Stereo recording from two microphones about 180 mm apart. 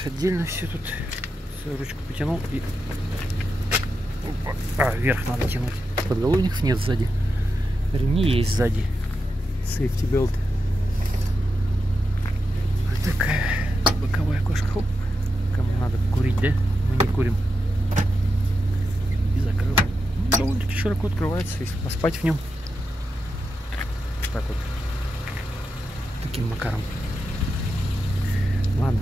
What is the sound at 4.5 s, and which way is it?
Speech, 10° right (ahead or behind).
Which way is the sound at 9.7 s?
10° left (ahead or behind).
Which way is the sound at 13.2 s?
5° right (ahead or behind).